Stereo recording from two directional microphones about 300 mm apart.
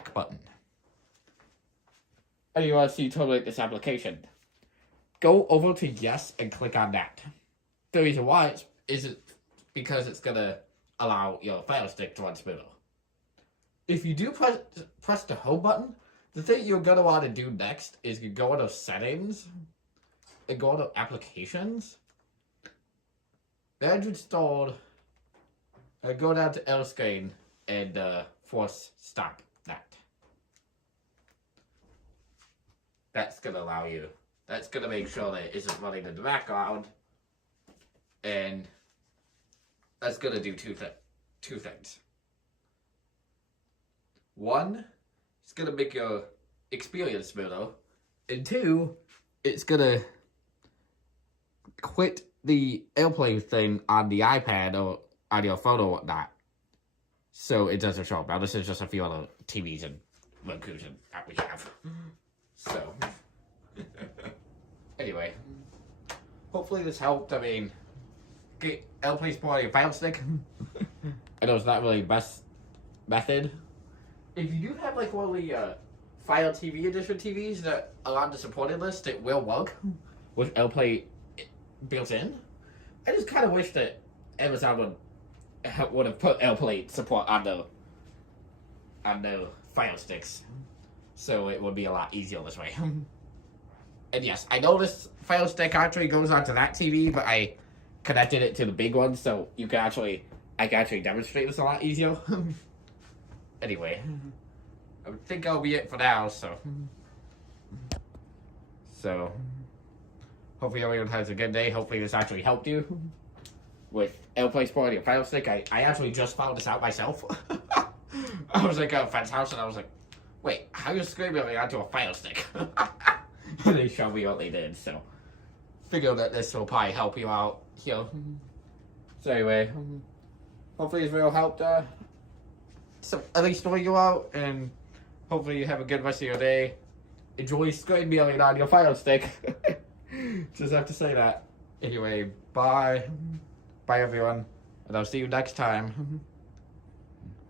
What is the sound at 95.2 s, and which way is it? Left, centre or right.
Speech, centre.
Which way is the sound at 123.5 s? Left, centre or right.
Left.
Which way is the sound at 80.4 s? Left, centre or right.
Left.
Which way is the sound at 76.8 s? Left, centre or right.
Centre.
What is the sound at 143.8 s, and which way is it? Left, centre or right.
Speech, centre.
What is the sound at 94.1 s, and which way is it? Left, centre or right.
Speech, centre.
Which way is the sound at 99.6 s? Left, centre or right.
Centre.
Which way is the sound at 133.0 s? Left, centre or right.
Centre.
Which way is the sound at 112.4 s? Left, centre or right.
Left.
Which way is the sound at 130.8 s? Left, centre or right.
Centre.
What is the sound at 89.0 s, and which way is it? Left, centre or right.
Speech, left.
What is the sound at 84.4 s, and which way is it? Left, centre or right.
Speech, left.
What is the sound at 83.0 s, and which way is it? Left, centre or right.
Speech, left.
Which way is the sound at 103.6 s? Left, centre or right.
Centre.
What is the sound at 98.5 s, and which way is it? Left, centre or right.
Speech, left.